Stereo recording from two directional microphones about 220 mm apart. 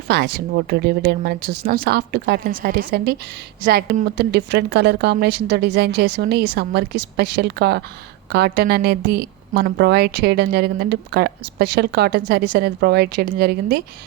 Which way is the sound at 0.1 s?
50° right (ahead or behind).